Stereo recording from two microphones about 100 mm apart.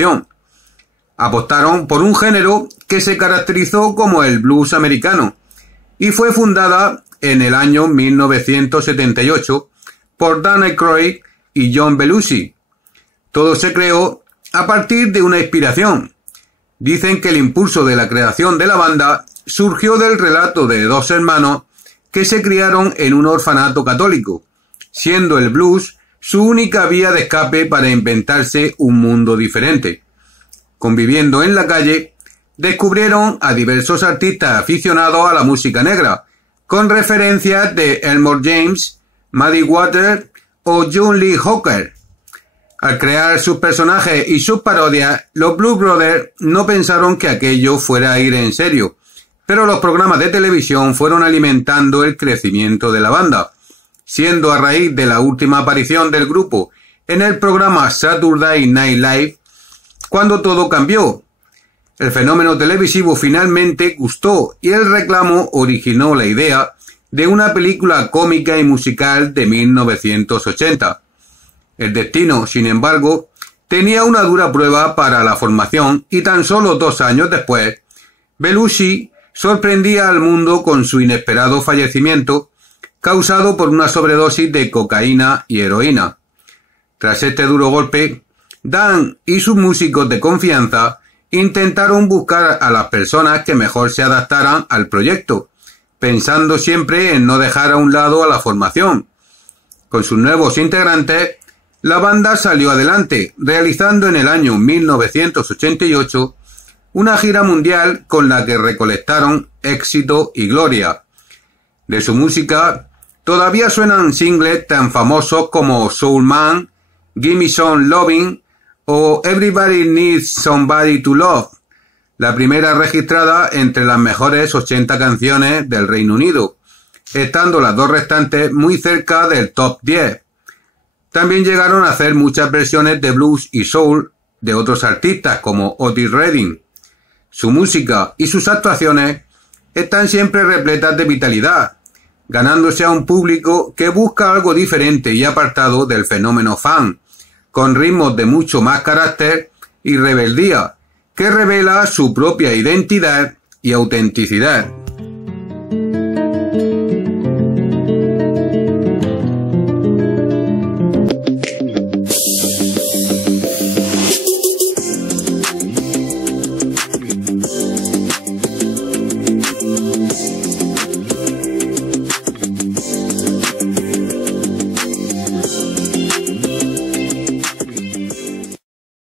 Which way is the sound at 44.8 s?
25° right (ahead or behind).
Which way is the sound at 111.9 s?
25° right (ahead or behind).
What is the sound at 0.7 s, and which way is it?
Speech, 25° right (ahead or behind).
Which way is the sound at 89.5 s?
25° right (ahead or behind).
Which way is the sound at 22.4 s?
25° right (ahead or behind).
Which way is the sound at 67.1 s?
25° right (ahead or behind).